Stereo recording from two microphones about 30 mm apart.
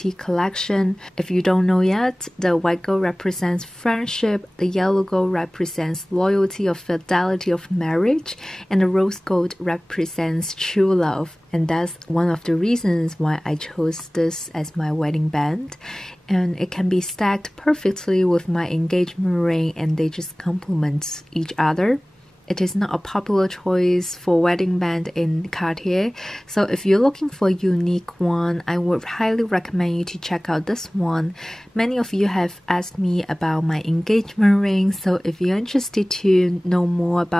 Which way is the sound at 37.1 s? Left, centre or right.
Centre.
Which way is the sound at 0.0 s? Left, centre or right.
Centre.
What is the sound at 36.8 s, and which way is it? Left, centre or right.
Speech, centre.